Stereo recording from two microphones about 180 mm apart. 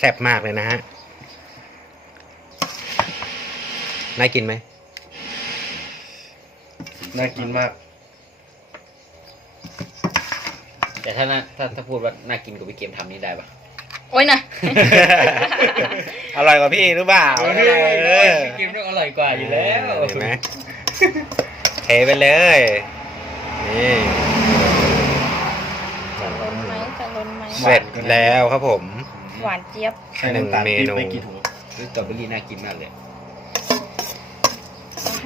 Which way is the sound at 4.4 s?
20° right (ahead or behind).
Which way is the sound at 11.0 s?
35° right (ahead or behind).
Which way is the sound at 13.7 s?
5° right (ahead or behind).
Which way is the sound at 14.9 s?
5° right (ahead or behind).